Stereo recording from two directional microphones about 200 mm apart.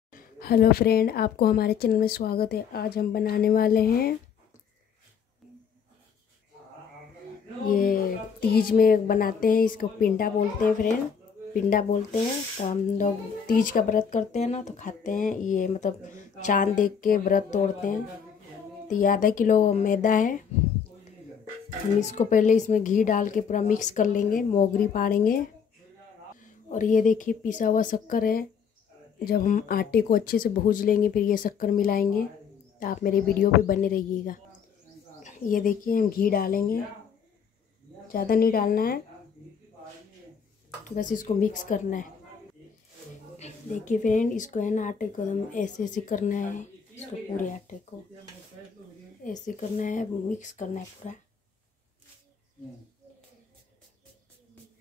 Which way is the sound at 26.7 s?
40° left (ahead or behind).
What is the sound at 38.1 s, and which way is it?
A woman's voice, 50° left (ahead or behind).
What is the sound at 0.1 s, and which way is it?
A woman's voice, 50° left (ahead or behind).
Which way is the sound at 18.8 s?
45° left (ahead or behind).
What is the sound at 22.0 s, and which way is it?
A woman's voice, 35° left (ahead or behind).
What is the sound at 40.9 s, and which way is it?
Speech, 40° left (ahead or behind).